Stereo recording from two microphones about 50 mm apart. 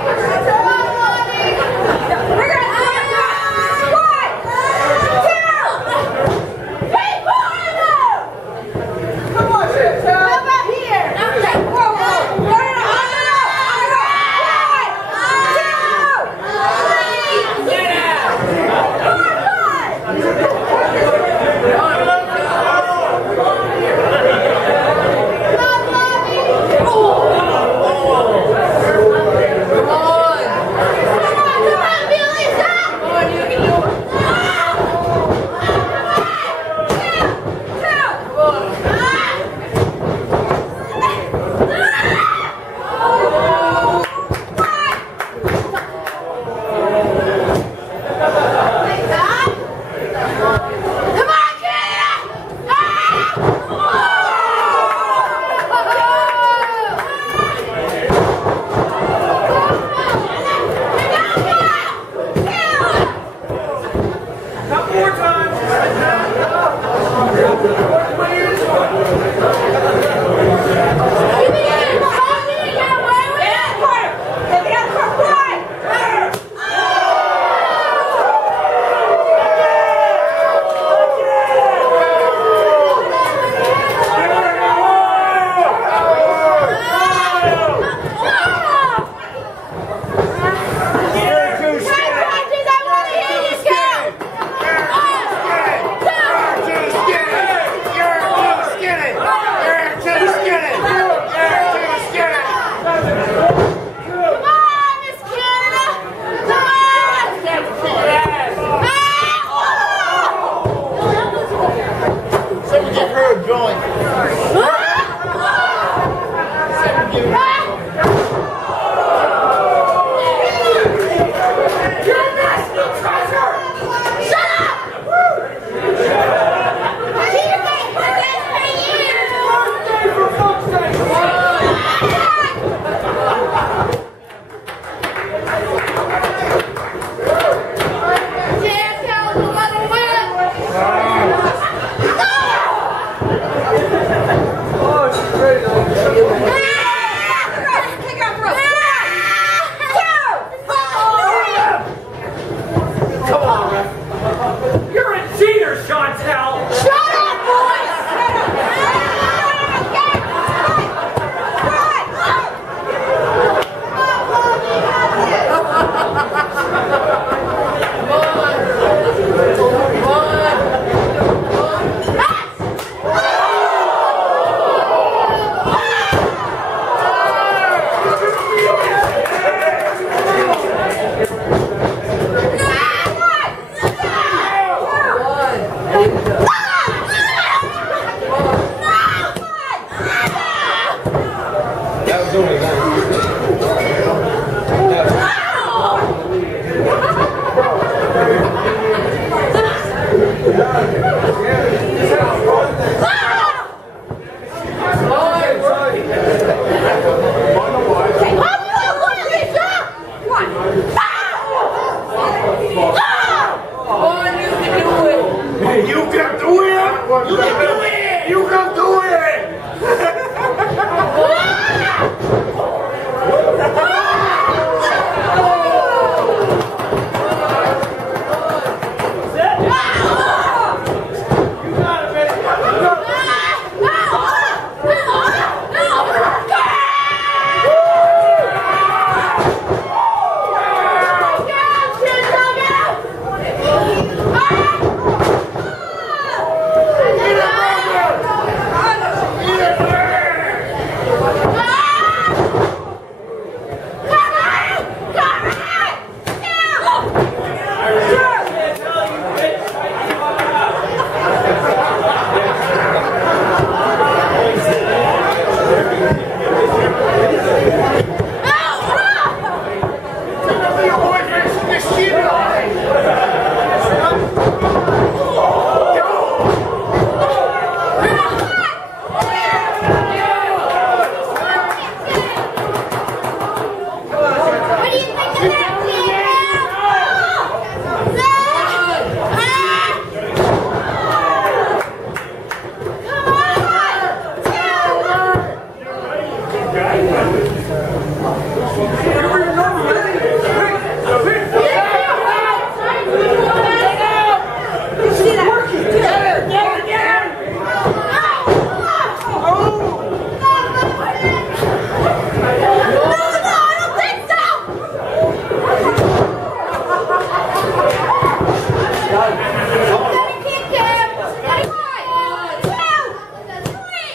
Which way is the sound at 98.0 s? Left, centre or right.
Centre.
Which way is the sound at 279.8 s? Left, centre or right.
Right.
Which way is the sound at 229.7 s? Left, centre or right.
Centre.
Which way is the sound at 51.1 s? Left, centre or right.
Centre.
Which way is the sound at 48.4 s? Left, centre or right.
Centre.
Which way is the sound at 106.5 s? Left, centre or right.
Centre.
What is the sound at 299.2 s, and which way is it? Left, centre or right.
Chatter, right.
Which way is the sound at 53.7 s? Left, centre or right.
Centre.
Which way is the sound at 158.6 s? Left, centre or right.
Centre.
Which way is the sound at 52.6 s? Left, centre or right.
Centre.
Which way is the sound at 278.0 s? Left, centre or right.
Centre.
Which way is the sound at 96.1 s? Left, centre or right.
Centre.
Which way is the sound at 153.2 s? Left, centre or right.
Right.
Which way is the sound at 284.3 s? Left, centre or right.
Right.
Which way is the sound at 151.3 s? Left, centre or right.
Centre.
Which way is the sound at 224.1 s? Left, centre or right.
Centre.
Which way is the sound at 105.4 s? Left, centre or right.
Centre.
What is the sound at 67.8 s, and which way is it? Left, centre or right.
Chatter, right.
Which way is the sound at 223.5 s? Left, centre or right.
Centre.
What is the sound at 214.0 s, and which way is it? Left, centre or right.
Chatter, right.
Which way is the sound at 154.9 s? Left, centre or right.
Right.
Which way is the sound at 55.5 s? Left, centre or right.
Left.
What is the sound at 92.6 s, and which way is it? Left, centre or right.
Chatter, centre.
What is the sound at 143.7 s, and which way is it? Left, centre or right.
Chatter, right.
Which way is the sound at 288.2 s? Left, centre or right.
Centre.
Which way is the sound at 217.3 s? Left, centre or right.
Right.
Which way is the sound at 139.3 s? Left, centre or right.
Right.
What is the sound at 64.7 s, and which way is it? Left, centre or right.
Chatter, right.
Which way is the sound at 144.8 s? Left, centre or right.
Right.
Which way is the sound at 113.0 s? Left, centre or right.
Centre.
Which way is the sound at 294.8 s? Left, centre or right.
Right.